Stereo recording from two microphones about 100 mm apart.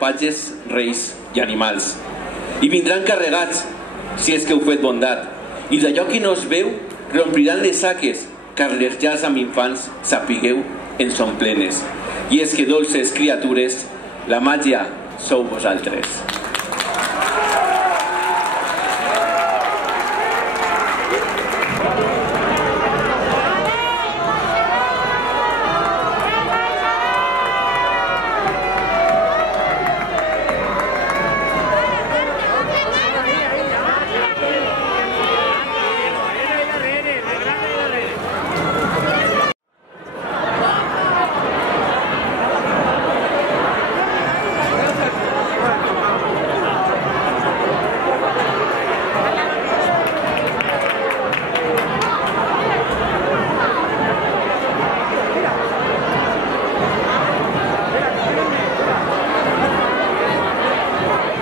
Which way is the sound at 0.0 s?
20° left (ahead or behind).